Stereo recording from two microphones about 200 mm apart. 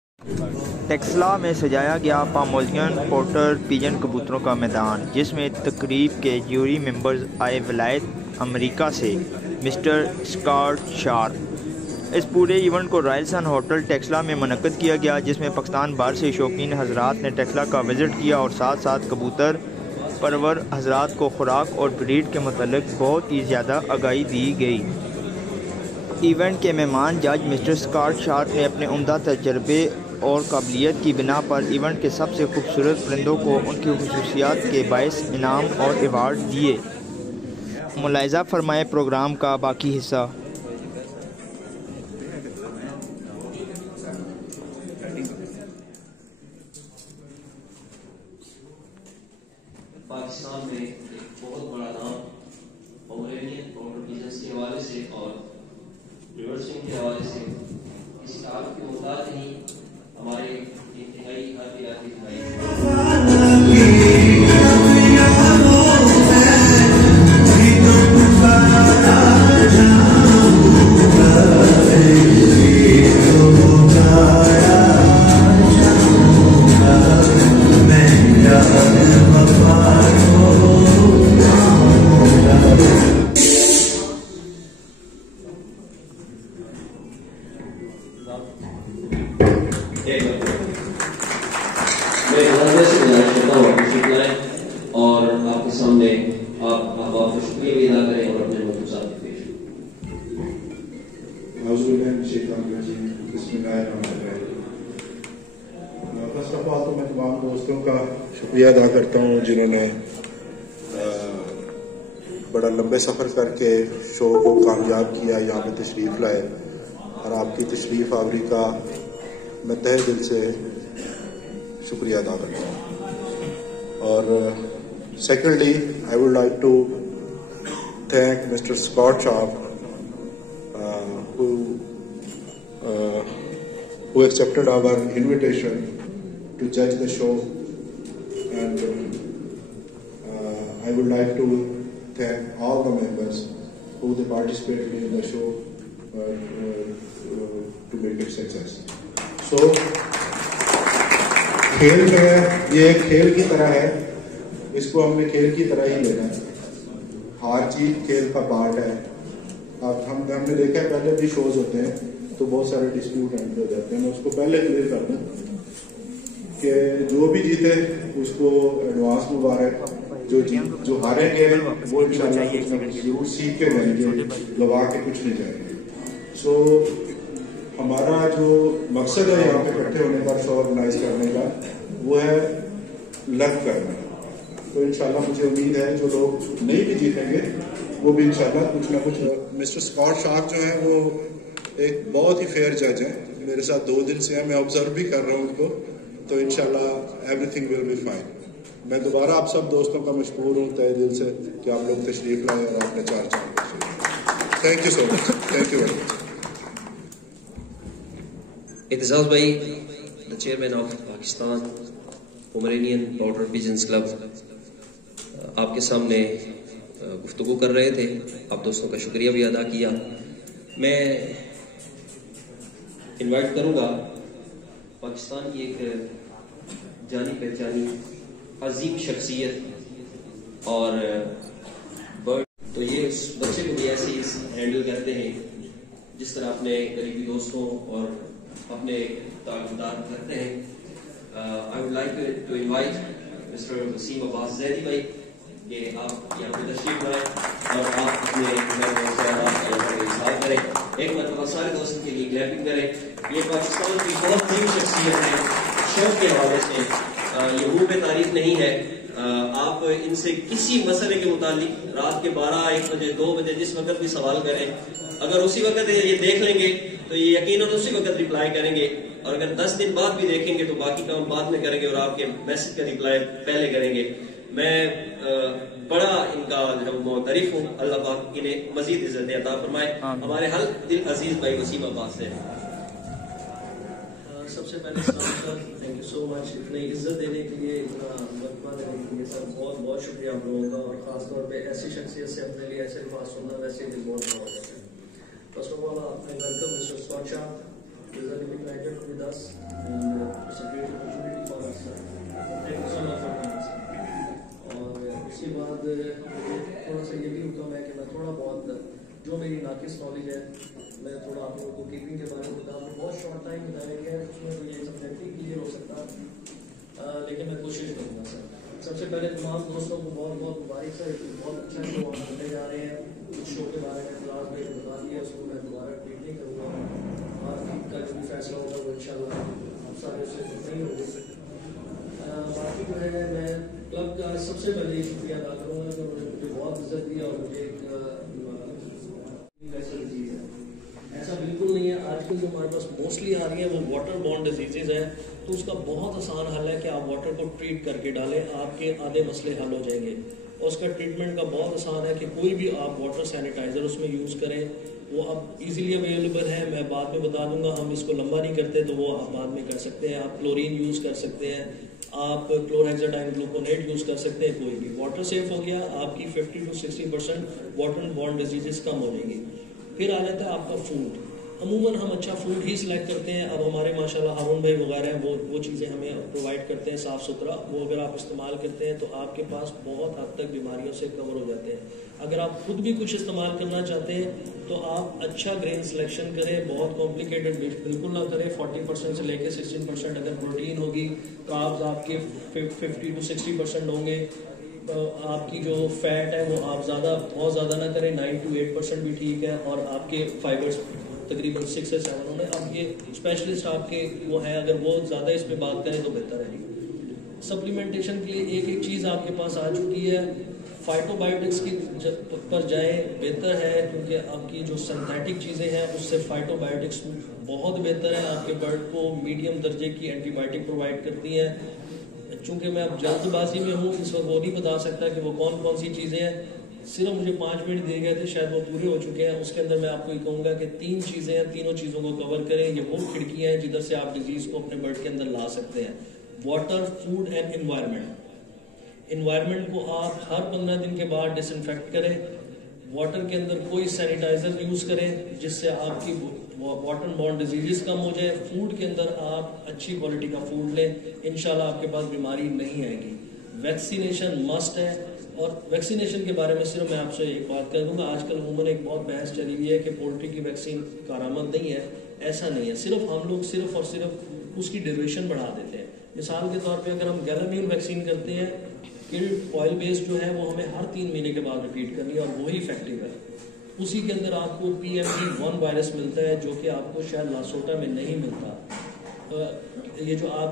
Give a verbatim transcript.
टेक्सला में सजाया गया पामोजियन पोर्टर पिजन कबूतरों का मैदान, जिसमें तकरीब के जूरी मेंबर्स आए विलायत अमेरिका से मिस्टर स्कॉट शार्प। इस पूरे इवेंट को रॉयल सन होटल टेक्सला में मुनक्कद किया गया, जिसमें पाकिस्तान बाहर से शौकीन हजरात ने टेक्सला का विज़िट किया और साथ साथ कबूतर परवर हजरात को खुराक और ब्रीड के मतलब बहुत ही ज़्यादा आगाही दी गई। इवेंट के मेहमान जज मिस्टर स्कॉट शार्प ने अपने उम्दा तजर्बे और काबिलियत की बिना पर इवेंट के सबसे खूबसूरत परिंदों को उनकी खुसूसियात के बायस इनाम और अवार्ड दिए। मुलाहिज़ा फरमाए प्रोग्राम का बाकी हिस्सा। पाकिस्तान में एक बहुत बड़ा नाम पोमेरेनियन पोर्टर पिजन्स के हवाले से और रिवर्सिंग के हवाले से किसी तारीफ की मोहताज नहीं, हमारे इंतहाई हर इलाके और आपके सामने आप आप आपको शुक्रिया भी अदा करें और अपने मुख्तसर पेश फर्स्ट ऑफ ऑल तो मैं तमाम दोस्तों का शुक्रिया अदा करता हूँ जिन्होंने बड़ा लंबे सफ़र करके शो को कामयाब किया, यहाँ पे तशरीफ़ लाए और आपकी तशरीफ़ आवरी का मैं तहे दिल से शुक्रिया अदा करता हूँ। और secondly, I would like to thank Mister Scott Sharp, uh, who uh, who accepted our invitation to judge the show, and uh, I would like to thank all the members who they participated in the show uh, uh, to make it success. So, खेल में ये एक खेल की तरह है, इसको हमने खेल की तरह ही लेना है। हार जीत खेल का पार्ट है। अब हम हमने देखा है पहले भी शोज होते हैं तो बहुत सारे डिस्प्यूट एंड हो जाते हैं। मैं उसको पहले क्लियर कर दूं कि जो भी जीते उसको एडवांस मुबारक, जो जीत जो हारेंगे वो इंशाल्लाह कुछ ना कुछ जरूर सीख के जाएंगे, गवा के कुछ नहीं जाएंगे। सो so, हमारा जो मकसद है यहाँ पे इकट्ठे होने का, शो ऑर्गेनाइज करने का, वो है लक करना। तो इंशाल्लाह मुझे उम्मीद है जो लोग नहीं भी जीतेंगे वो भी इंशाल्लाह कुछ ना कुछ। मिस्टर स्कॉट शार्प जो है वो एक बहुत ही फेयर जज है, मेरे साथ दो दिन से है, मैं ऑब्जर्व भी कर रहा हूँ उनको, तो इंशाल्लाह एवरीथिंग विल बी फाइन। मैं दोबारा आप सब दोस्तों का मशकूर हूँ तहे दिल से कि आप लोग तशरीफ लाए और आपने चार चार thank you so much, thank you very much. Itizaz Bhai, the chairman of Pakistan Pomeranian Porter Pigeons Club, आपके सामने गुफ्तगू कर रहे थे, आप दोस्तों का शुक्रिया भी अदा किया। मैं इनवाइट करूंगा पाकिस्तान की एक जानी पहचानी अजीम शख्सियत और बर्ड, तो ये उस बच्चे को भी ऐसे ही हैंडल करते हैं जिस तरह अपने करीबी दोस्तों और अपने ताल्लुकात करते हैं। Uh, I would like to, to invite mister Wasim Abbas Zaidi भाई कि आप यहाँ पे तशरीफ लाएं और आप अपने इज़हार करें। एक मरतबा सारे दोस्तों के लिए क्लैपिंग करें। ये पाकिस्तान की बहुत बड़ी शख्सियत है शौक के हवाले से, ये मुँह पे तारीफ नहीं है। आप इनसे किसी मसले के मुतालिक रात के बारह एक बजे दो बजे जिस वक्त भी सवाल करें, अगर उसी वक्त ये देख लेंगे तो ये यकीनन उसी वक्त रिप्लाई करेंगे, और अगर दस दिन बाद भी देखेंगे तो बाकी काम बाद में करेंगे और आपके मैसेज का रिप्लाई पहले करेंगे। मैं आ, बड़ा इनका जो मोतरिफ हूँ। अल्लाह पाक इन्हें मजीद इज्जत अता फरमाए। हमारे हल दिल अजीज भाई वसीम अब्बास से सबसे पहले थैंक यू सो मच इतनी इज्जत देने के लिए, इतना मरतबा देने के लिए सर बहुत बहुत शुक्रिया आप लोगों का, और खासतौर पे ऐसी शख्सियत से अपने लिए ऐसे अल्फाज सुनना वैसे दिल बहुत बहुत है। First of all I welcome mister Scott Shah who is a living writer with us, and uh, it's a great opportunity for us. Thank you so much for coming, sir. और उसके बाद थोड़ा सा ये भी हुक्म है कि मैं थोड़ा बहुत जो मेरी नाकिस नॉलेज है मैं थोड़ा आप लोगों को कीपिंग के बारे में बताऊँ। बहुत शॉर्ट टाइम बताया गया है, उसमें तो ये सब्जेक्टिव क्लियर हो सकता है, लेकिन मैं कोशिश करूँगा सर। सबसे पहले तमाम दोस्तों को बहुत बहुत मुबारक सर, बहुत अच्छा जो आप बोलते जा रहे हैं कुछ शो के बारे में क्लास में बता दिया, उसको मैं दोबारा ट्वीट नहीं करूँगा, और का जो भी फैसला होगा वो इंशाल्लाह हम सारे उससे नहीं होंगे। बाकी जो है मैं क्लब का सबसे पहले शुक्रिया अदा करूँगा कि उन्होंने मुझे बहुत इज्जत दी और मुझे एक फैसिलिटी है। ऐसा बिल्कुल नहीं है, आजकल जो हमारे पास मोस्टली आ रही है वो वाटर बॉर्न डिजीजेज है, तो उसका बहुत आसान हल है कि आप वाटर को ट्रीट करके डालें, आपके आधे मसले हल हो जाएंगे। और उसका ट्रीटमेंट का बहुत आसान है कि कोई भी आप वाटर सैनिटाइजर उसमें यूज़ करें, वो अब इजीली अवेलेबल है, मैं बाद में बता दूंगा, हम इसको लंबा नहीं करते तो वो आप बाद में कर सकते हैं। आप क्लोरीन यूज़ कर सकते हैं, आप क्लोरहेक्साडाइन ग्लूकोनेट यूज़ कर सकते हैं, कोई भी वाटर सेफ हो गया, आपकी fifty to sixty percent water borne diseases कम हो जाएंगी। फिर आ जाता है आपका फूड। अमूमन हम अच्छा फूड ही सिलेक्ट करते हैं, अब हमारे माशाल्लाह हारून भाई वगैरह हैं वो वो चीज़ें हमें प्रोवाइड करते हैं साफ़ सुथरा, वो अगर आप इस्तेमाल करते हैं तो आपके पास बहुत हद तक बीमारियों से कवर हो जाते हैं। अगर आप खुद भी कुछ इस्तेमाल करना चाहते हैं तो आप अच्छा ग्रेन सिलेक्शन करें, बहुत कॉम्प्लिकेटेड बिल्कुल ना करें। फोर्टी परसेंट से लेकर सिक्सटीन परसेंट अगर प्रोटीन होगी, कार्ब्स आपके फिफ्टी टू सिक्सटी परसेंट होंगे, आपकी जो फैट है वो आप ज़्यादा बहुत ज़्यादा ना करें, नाइन टू एट परसेंट भी ठीक है, और आपके फाइबर्स तकरीबन सिक्स से सेवन होने। अब ये स्पेशलिस्ट आपके वो है, अगर वो ज़्यादा इस पर बात करें तो बेहतर है। सप्लीमेंटेशन के लिए एक एक चीज़ आपके पास आ चुकी है, फाइटोबायोटिक्स की पर जाए बेहतर है, क्योंकि आपकी जो सिंथेटिक चीज़ें हैं उससे फाइटोबायोटिक्स बहुत बेहतर है, आपके बर्ड को मीडियम दर्जे की एंटीबायोटिक प्रोवाइड करती हैं। चूँकि मैं अब जल्दबाजी में हूँ इस वक्त वो नहीं बता सकता कि वो कौन कौन सी चीज़ें हैं, सिर्फ मुझे पाँच मिनट दिए गए थे, शायद वो पूरे हो चुके हैं। उसके अंदर मैं आपको ये कहूँगा कि तीन चीज़ें हैं, तीनों चीज़ों को कवर करें। ये वो खिड़कियाँ हैं जिधर से आप डिजीज़ को अपने बर्ड के अंदर ला सकते हैं। Water, food and environment. Environment को आप हर पंद्रह दिन के बाद डिसइंफेक्ट करें। वाटर के अंदर कोई सैनिटाइजर यूज़ करें जिससे आपकी वाटर बॉर्न डिजीजेस कम हो जाए। फूड के अंदर आप अच्छी क्वालिटी का फूड लें, इंशाल्लाह आपके पास बीमारी नहीं आएगी। वैक्सीनेशन मस्ट है, और वैक्सीनेशन के बारे में सिर्फ मैं आपसे एक बात कर दूंगा, आजकल उमूमन एक बहुत बहस चली हुई है कि पोल्ट्री की वैक्सीन कारामद नहीं है। ऐसा नहीं है, सिर्फ हम लोग सिर्फ और सिर्फ उसकी ड्यूरेशन बढ़ा देते हैं। मिसाल के तौर पे अगर हम गैलामीन वैक्सीन करते हैं, किल्ड ऑयल बेस्ड जो है वो हमें हर तीन महीने के बाद रिपीट करनी है, और वही इफेक्टिव है। उसी के अंदर आपको P M D one virus मिलता है जो कि आपको शायद लासोटा में नहीं मिलता। ये जो आप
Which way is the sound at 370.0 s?
35° right (ahead or behind).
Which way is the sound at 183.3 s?
5° left (ahead or behind).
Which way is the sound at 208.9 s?
50° right (ahead or behind).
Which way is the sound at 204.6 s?
50° right (ahead or behind).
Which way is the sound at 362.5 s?
35° right (ahead or behind).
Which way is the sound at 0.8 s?
Centre (ahead or behind).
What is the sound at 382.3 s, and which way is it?
A man's voice, 35° right (ahead or behind).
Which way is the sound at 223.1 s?
35° right (ahead or behind).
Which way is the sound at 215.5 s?
55° right (ahead or behind).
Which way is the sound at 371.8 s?
35° right (ahead or behind).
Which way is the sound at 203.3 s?
Centre (ahead or behind).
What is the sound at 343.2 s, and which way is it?
A man's voice, 45° right (ahead or behind).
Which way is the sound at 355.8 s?
35° right (ahead or behind).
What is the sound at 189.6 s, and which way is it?
A man's voice, 50° right (ahead or behind).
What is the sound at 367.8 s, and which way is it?
A man's voice, 35° right (ahead or behind).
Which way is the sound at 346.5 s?
35° right (ahead or behind).